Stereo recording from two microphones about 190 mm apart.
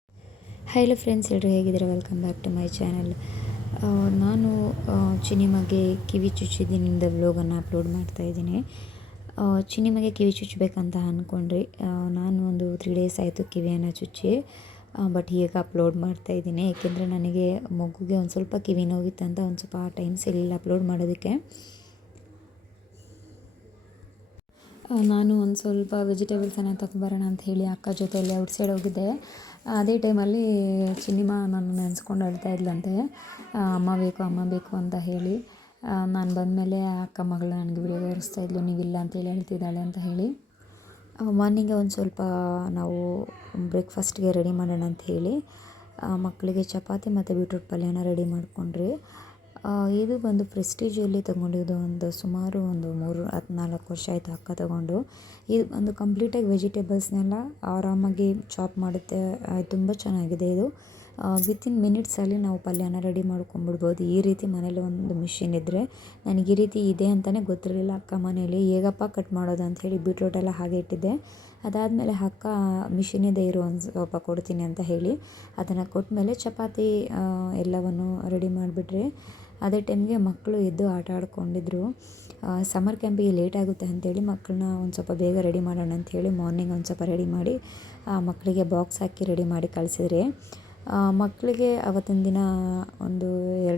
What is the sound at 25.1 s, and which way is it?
A woman's voice, 30° left (ahead or behind).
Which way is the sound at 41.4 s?
20° left (ahead or behind).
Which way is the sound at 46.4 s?
15° left (ahead or behind).